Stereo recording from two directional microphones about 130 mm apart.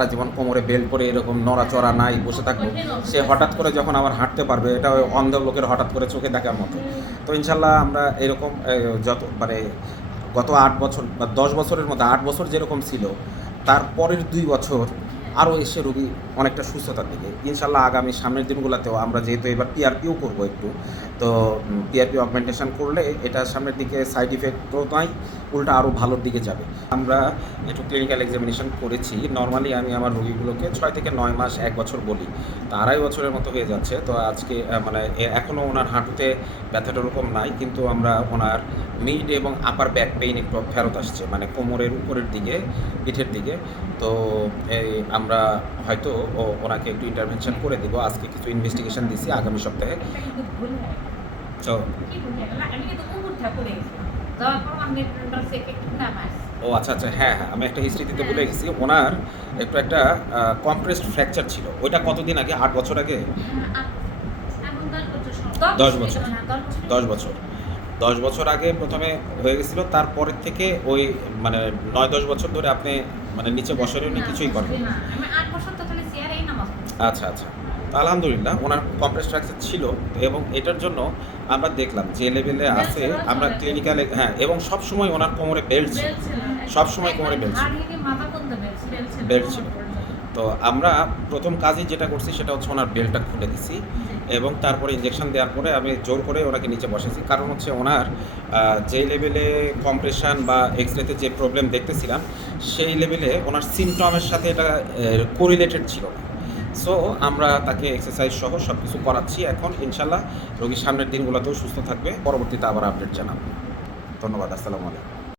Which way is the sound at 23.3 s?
25° right (ahead or behind).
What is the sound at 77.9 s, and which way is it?
A man's voice, 55° right (ahead or behind).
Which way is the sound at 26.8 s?
50° right (ahead or behind).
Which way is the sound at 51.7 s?
50° right (ahead or behind).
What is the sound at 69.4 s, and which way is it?
A man's voice, 60° right (ahead or behind).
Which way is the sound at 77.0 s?
45° right (ahead or behind).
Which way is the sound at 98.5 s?
65° right (ahead or behind).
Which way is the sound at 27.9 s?
35° right (ahead or behind).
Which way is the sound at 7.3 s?
25° right (ahead or behind).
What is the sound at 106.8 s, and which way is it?
A man's voice, 45° right (ahead or behind).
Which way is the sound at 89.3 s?
55° right (ahead or behind).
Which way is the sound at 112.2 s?
40° right (ahead or behind).